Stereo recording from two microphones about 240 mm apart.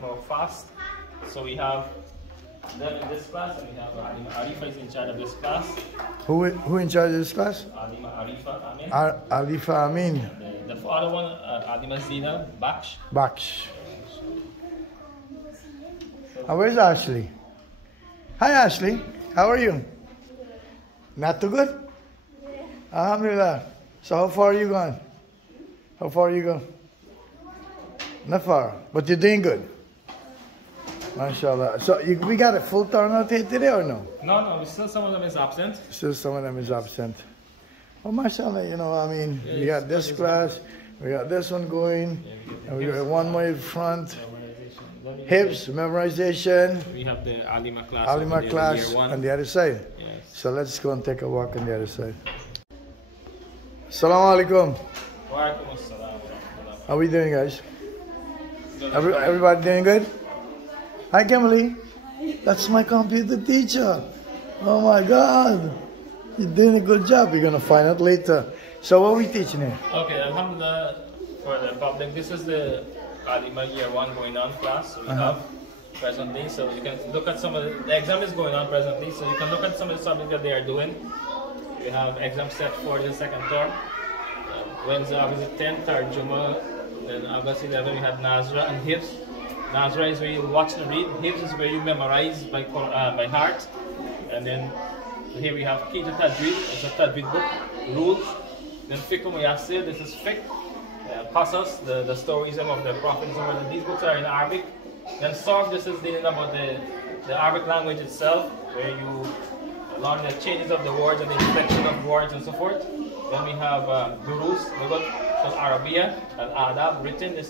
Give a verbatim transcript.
for fast. So we have them in this class, and we have Alima Arifa is in charge of this class. Who who in charge of this class? Alima Arifa Amin. Ar Arifa Amin. And the, the other one, uh, Alima Zina Baksh. Baksh. So, oh, where's Ashley? Hi Ashley, how are you? Not too good? Yeah. Alhamdulillah. So how far are you gone? How far are you going? Not far, but you're doing good. MashaAllah. So you, we got a full turnout here today or no? No, no, still some of them is absent. Still some of them is absent. Oh, MashaAllah, you know, I mean, yeah, we got this class, we got this one going, yeah, we and we got one more in front. Hips, memorization. We have the Alima class, Alima class on the other side. Yes. So let's go and take a walk on the other side. Assalamu alaikum. Wa alaikum assalam. How are we doing, guys? Every, everybody doing good? Hi, Kimberly. Hi. That's my computer teacher. Oh my God. You're doing a good job. You're going to find out later. So what are we teaching here? Okay, alhamdulillah, for the public, this is the Alima year one going on class. So we uh-huh. have presently. So you can look at some of the, the exam is going on presently. So you can look at some of the subjects that they are doing. We have exam set for the second term. Uh, Wednesday, August tenth, Tarjuma. Then August eleventh, we had Nazra and Hifz. Nazra is where you watch and read. Hifz is where you memorize by, uh, by heart. And then here we have Key to Tajweed. It's a Tajweed book. Rules. Then Fiqh Muyassir. This is Fiqh. Uh, Qasas, the, the stories of the Prophets. These books are in Arabic. Then Sarf, this is dealing about the, the Arabic language itself, where you learn the changes of the words and the inflection of words and so forth. Then we have uh, Durus, Lugat al-Arabiya, al-Adab, written. This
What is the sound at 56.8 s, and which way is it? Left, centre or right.
Speech, centre.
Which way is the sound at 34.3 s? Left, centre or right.
Left.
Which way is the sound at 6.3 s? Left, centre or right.
Centre.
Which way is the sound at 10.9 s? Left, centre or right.
Left.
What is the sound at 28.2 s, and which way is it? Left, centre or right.
A man's voice, centre.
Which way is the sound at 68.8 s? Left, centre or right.
Centre.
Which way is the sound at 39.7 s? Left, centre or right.
Centre.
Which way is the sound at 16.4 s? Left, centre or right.
Centre.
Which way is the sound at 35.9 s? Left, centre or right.
Centre.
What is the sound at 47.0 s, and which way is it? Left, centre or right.
A man's voice, left.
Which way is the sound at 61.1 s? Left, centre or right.
Centre.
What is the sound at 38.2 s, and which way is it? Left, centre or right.
Speech, centre.